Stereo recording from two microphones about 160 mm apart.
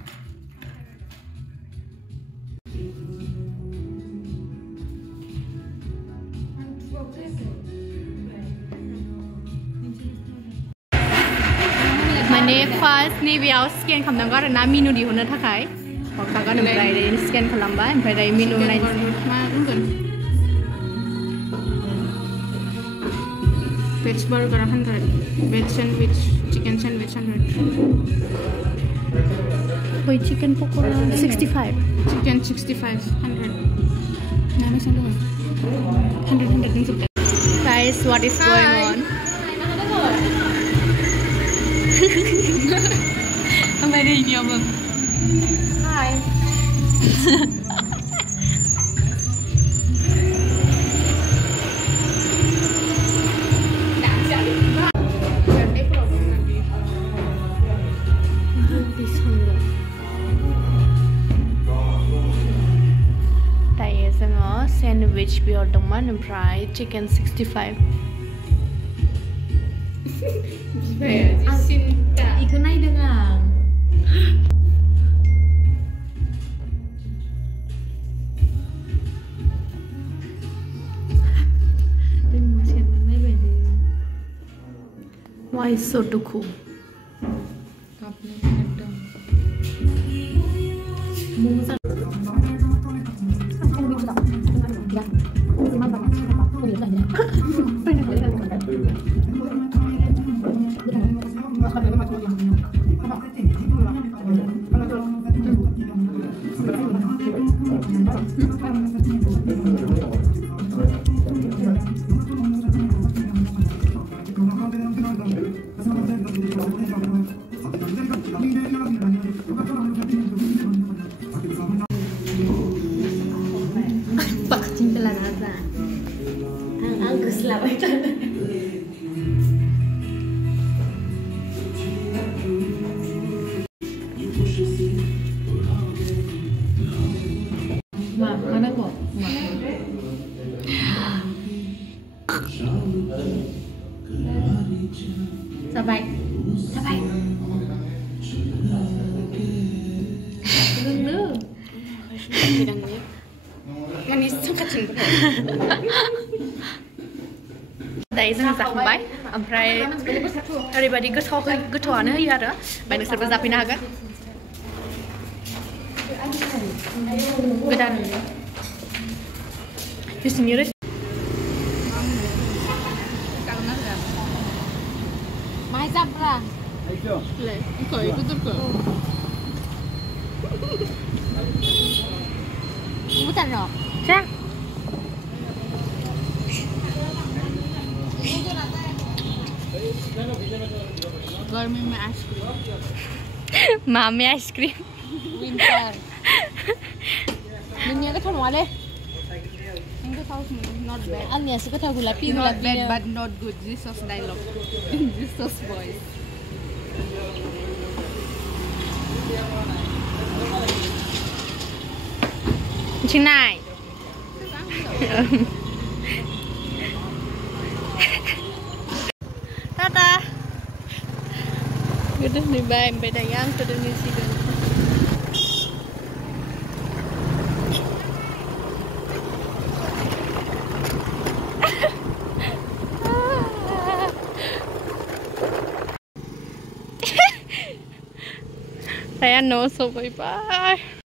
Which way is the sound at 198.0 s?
30° left (ahead or behind).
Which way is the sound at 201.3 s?
40° left (ahead or behind).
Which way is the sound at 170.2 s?
5° left (ahead or behind).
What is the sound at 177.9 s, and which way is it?
Speech, centre (ahead or behind).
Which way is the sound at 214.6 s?
Centre (ahead or behind).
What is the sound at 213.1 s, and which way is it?
Speech, centre (ahead or behind).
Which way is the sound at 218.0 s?
Centre (ahead or behind).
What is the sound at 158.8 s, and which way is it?
A woman's voice, 15° left (ahead or behind).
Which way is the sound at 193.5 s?
5° left (ahead or behind).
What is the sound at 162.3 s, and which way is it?
A woman's voice, centre (ahead or behind).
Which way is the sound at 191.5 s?
10° left (ahead or behind).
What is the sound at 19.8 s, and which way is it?
Music, 20° left (ahead or behind).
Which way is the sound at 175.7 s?
20° left (ahead or behind).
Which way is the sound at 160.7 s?
Centre (ahead or behind).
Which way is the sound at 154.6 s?
Centre (ahead or behind).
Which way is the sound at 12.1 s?
Centre (ahead or behind).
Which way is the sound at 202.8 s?
15° left (ahead or behind).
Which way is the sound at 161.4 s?
20° left (ahead or behind).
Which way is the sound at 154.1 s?
55° left (ahead or behind).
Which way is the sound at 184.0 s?
5° left (ahead or behind).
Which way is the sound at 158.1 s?
Centre (ahead or behind).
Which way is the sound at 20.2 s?
Centre (ahead or behind).